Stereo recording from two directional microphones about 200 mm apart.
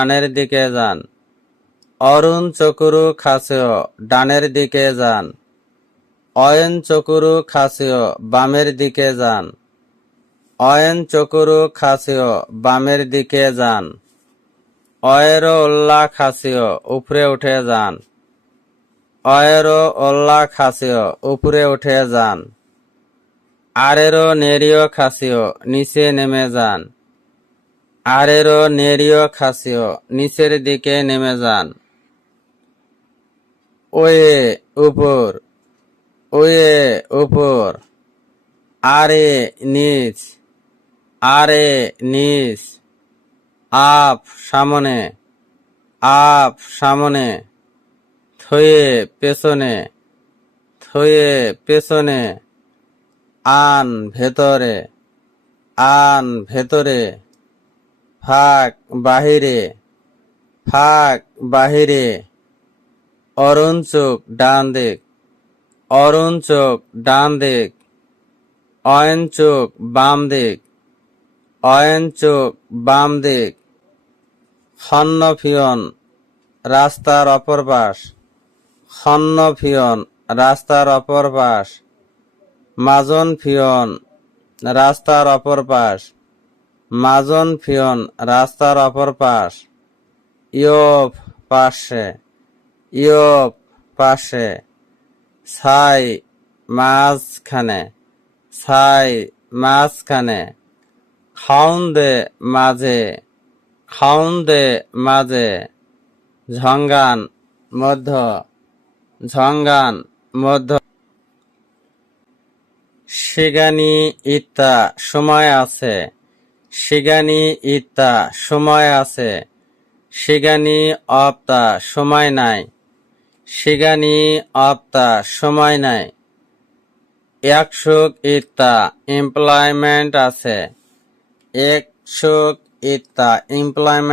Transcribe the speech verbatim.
ডানের দিকে যান। অরুণ চকুরু খাসেও ডানের দিকে যান। অয়ন চকুরু খাসেও বামের দিকে যান। অয়ন চকুরু খাসেও বামের দিকে যান। অয়েরো ওল্লা খাসেও উপরে উঠে যান। অয়েরো ওল্লা খাসেও উপরে উঠে যান। আরেরো নেরিও খাসেও নিচে নেমে যান। আরেরো নেরিও খাসেও নিচের দিকে নেমে যান। ওয়ে উপর। ওয়ে উপর। আরে নিচ। আরে নিচ। আপ সামনে। আপ সামনে। থয়ে পেছনে। থয়ে পেছনে। আন ভেতরে। আন ভেতরে। ফাঁক বাহিরে। ফাঁক বাহিরে। অরুণ চোখ ডান দিক। অরুণ চোখ ডান দিক। অয়ন চোখ বাম দিক। অয়ন চোখ বাম দিক। খন্নফিয়ন রাস্তার অপর পাশ। খন্নফিয়ন রাস্তার অপর পাশ। মাজন ফিয়ন রাস্তার অপর পাশ। মাজন ফিয়ন রাস্তার অপর পাশ। ইয়প পাশে। ইয়প পাশে। ছাই মাঝখানে। ছাই মাঝখানে। খাউন্দে মাঝে। খাউন্দে মাঝে। ঝঙ্গান মধ্য। ঝঙ্গান মধ্য। শিগানি ইত্তা সময় আছে। শিগানি ইত্তা সময় আছে। শিগানি অপ্তা সময় নাই। শিগানি অপ্তা সময় নাই। একশোক ইত্তা এমপ্লয়মেন্ট আছে। একশোক ইত্তা এমপ্লয়মেন্ট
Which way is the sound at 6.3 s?
20° left (ahead or behind).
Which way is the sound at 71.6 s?
10° left (ahead or behind).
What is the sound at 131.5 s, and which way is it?
Speech, 20° left (ahead or behind).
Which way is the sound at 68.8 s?
10° left (ahead or behind).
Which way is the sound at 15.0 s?
10° left (ahead or behind).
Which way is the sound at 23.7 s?
10° left (ahead or behind).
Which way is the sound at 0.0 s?
10° left (ahead or behind).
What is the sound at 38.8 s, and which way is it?
Speech, 10° left (ahead or behind).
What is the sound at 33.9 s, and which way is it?
Speech, 15° left (ahead or behind).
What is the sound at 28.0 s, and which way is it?
Speech, 10° left (ahead or behind).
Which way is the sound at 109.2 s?
5° left (ahead or behind).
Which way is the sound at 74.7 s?
20° left (ahead or behind).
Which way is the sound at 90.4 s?
20° left (ahead or behind).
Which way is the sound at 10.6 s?
15° left (ahead or behind).